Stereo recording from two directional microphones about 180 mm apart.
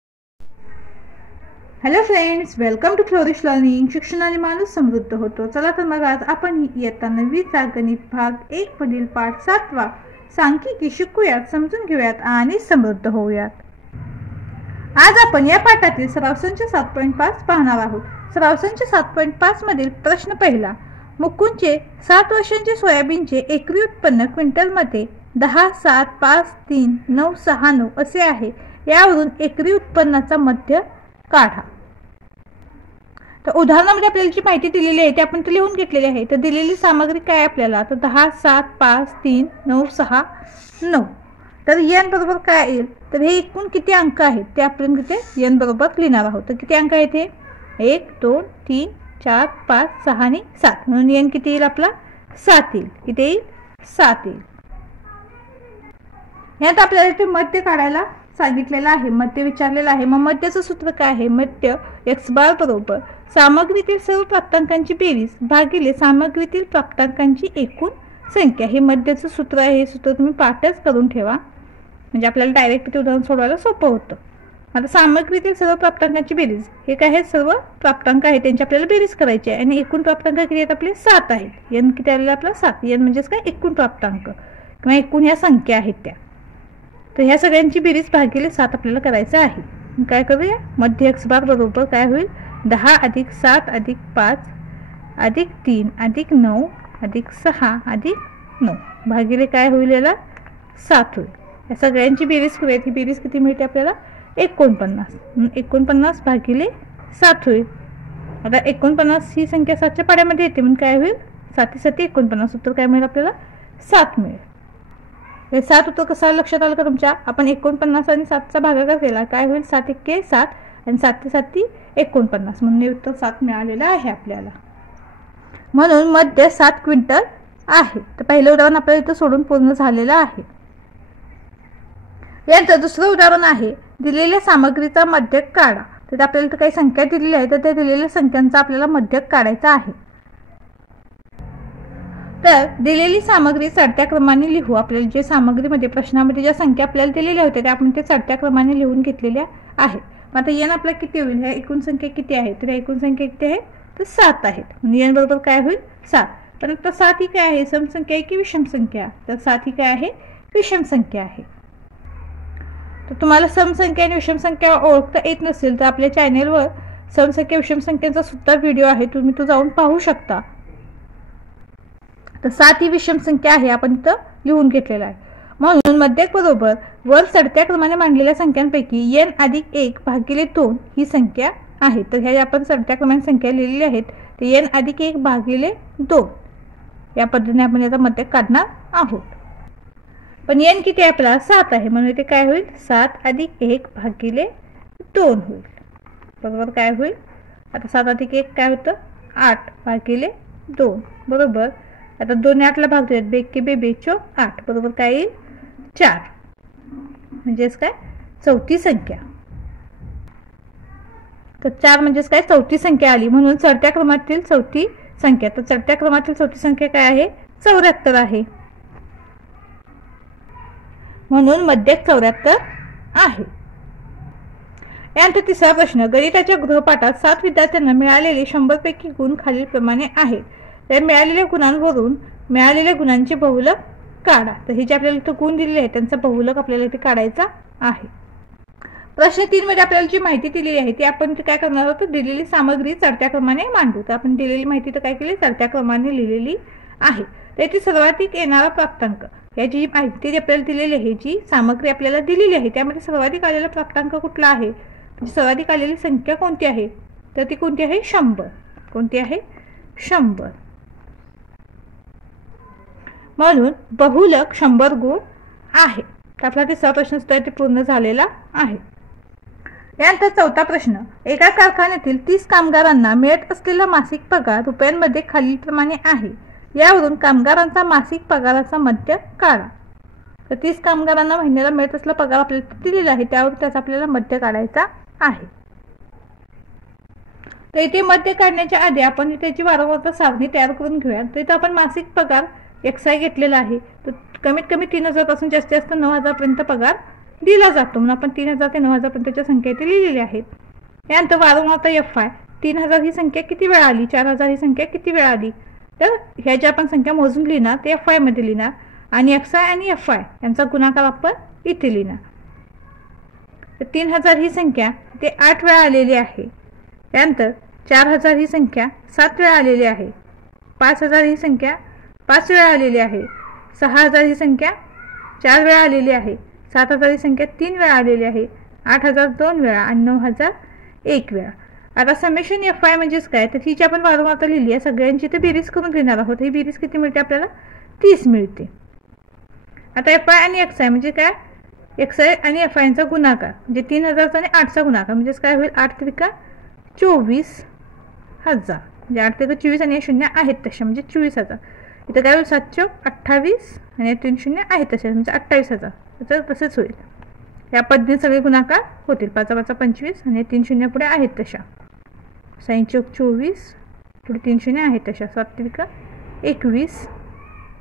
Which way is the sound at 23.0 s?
25° right (ahead or behind).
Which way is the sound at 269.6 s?
15° right (ahead or behind).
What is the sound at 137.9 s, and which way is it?
A woman's voice, 25° right (ahead or behind).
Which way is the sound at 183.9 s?
30° right (ahead or behind).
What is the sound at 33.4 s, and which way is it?
A woman's voice, 30° right (ahead or behind).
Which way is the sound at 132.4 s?
20° right (ahead or behind).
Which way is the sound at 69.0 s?
35° right (ahead or behind).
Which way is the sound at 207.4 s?
50° right (ahead or behind).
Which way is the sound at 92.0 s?
45° right (ahead or behind).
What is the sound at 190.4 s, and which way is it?
A woman's voice, 30° right (ahead or behind).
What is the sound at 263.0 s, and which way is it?
A woman's voice, 35° right (ahead or behind).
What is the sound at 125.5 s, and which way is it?
A woman's voice, 25° right (ahead or behind).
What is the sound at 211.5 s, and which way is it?
A woman's voice, 35° right (ahead or behind).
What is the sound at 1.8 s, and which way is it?
A woman's voice, 15° right (ahead or behind).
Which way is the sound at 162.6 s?
30° right (ahead or behind).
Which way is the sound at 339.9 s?
45° right (ahead or behind).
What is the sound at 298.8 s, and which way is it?
A woman's voice, 40° right (ahead or behind).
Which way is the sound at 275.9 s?
25° right (ahead or behind).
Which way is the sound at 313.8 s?
40° right (ahead or behind).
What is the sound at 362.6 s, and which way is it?
A woman's voice, 60° right (ahead or behind).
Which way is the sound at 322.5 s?
55° right (ahead or behind).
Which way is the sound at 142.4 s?
25° right (ahead or behind).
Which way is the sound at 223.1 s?
35° right (ahead or behind).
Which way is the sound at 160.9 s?
30° right (ahead or behind).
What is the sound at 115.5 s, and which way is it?
A woman's voice, 30° right (ahead or behind).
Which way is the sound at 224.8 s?
35° right (ahead or behind).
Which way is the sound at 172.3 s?
25° right (ahead or behind).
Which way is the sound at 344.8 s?
50° right (ahead or behind).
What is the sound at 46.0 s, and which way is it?
A woman's voice, 30° right (ahead or behind).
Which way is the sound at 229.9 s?
35° right (ahead or behind).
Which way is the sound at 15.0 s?
15° right (ahead or behind).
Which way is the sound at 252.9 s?
40° right (ahead or behind).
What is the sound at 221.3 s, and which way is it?
A woman's voice, 35° right (ahead or behind).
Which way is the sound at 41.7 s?
15° right (ahead or behind).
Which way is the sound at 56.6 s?
25° right (ahead or behind).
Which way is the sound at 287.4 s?
30° right (ahead or behind).